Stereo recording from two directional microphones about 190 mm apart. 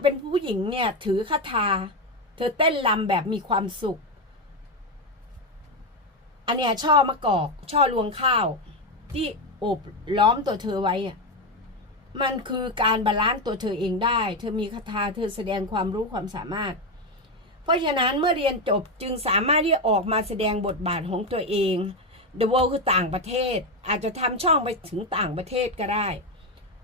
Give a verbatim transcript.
เป็นผู้หญิงเนี่ยถือคาถาเธอเต้นรำแบบมีความสุขอันเนี้ยช่อมะกอกช่อรวงข้าวที่โอบล้อมตัวเธอไว้อะมันคือการบาลานซ์ตัวเธอเองได้เธอมีคาถาเธอแสดงความรู้ความสามารถเพราะฉะนั้นเมื่อเรียนจบจึงสามารถที่จะออกมาแสดงบทบาทของตัวเอง The World คือต่างประเทศอาจจะทำช่องไปถึงต่างประเทศก็ได้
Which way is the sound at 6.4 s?
25° right (ahead or behind).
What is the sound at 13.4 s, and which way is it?
A woman's voice, 25° right (ahead or behind).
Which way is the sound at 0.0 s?
25° right (ahead or behind).